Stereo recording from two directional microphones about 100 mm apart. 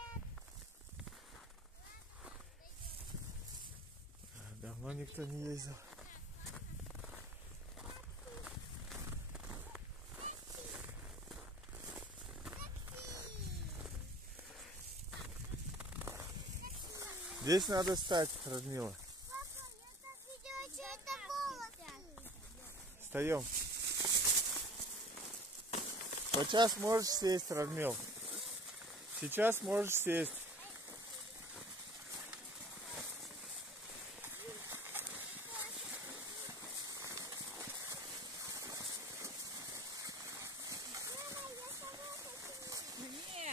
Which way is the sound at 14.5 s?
Centre (ahead or behind).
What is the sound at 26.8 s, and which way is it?
Speech, 35° right (ahead or behind).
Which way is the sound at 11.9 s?
10° right (ahead or behind).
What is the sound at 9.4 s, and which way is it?
Horse, 15° right (ahead or behind).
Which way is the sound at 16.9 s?
30° right (ahead or behind).